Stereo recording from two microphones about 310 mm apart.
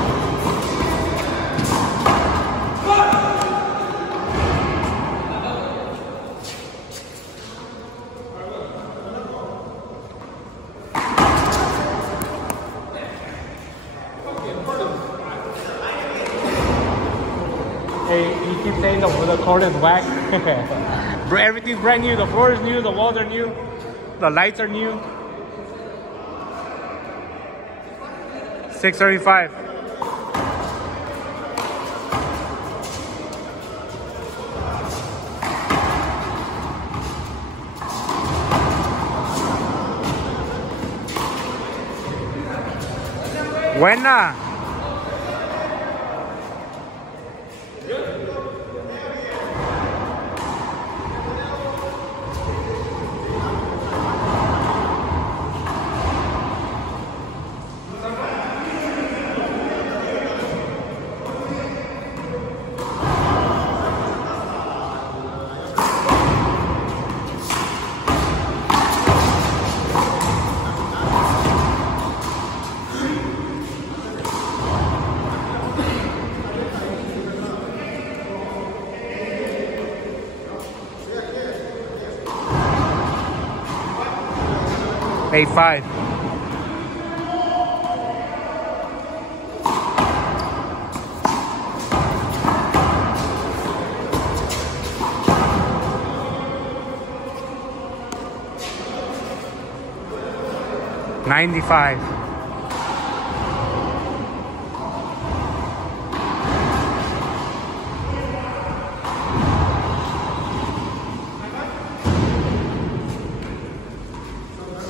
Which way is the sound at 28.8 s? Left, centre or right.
Centre.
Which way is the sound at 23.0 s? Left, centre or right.
Centre.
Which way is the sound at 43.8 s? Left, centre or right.
Centre.